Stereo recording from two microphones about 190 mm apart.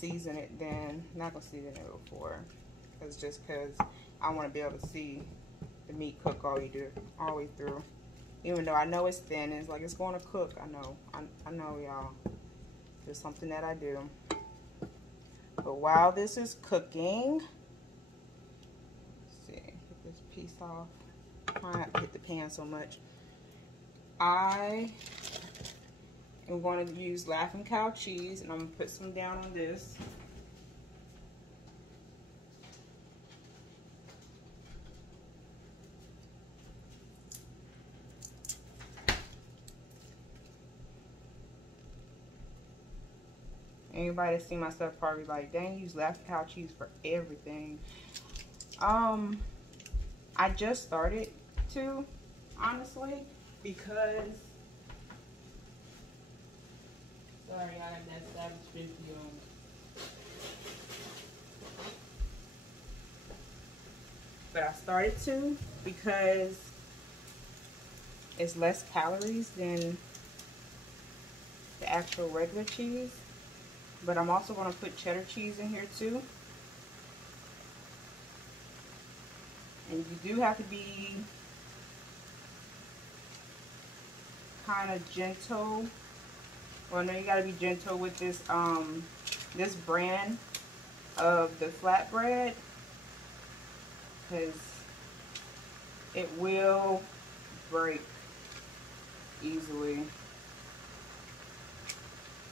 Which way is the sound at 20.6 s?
20° left (ahead or behind).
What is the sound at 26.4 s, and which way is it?
Speech, 15° left (ahead or behind).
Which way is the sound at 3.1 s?
15° left (ahead or behind).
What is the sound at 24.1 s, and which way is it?
Speech, 15° left (ahead or behind).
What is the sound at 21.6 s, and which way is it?
Speech, 20° left (ahead or behind).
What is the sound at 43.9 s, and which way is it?
Speech, centre (ahead or behind).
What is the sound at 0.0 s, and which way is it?
Speech, 15° left (ahead or behind).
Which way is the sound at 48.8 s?
Centre (ahead or behind).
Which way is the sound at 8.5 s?
15° left (ahead or behind).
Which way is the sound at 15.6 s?
15° left (ahead or behind).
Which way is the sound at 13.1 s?
15° left (ahead or behind).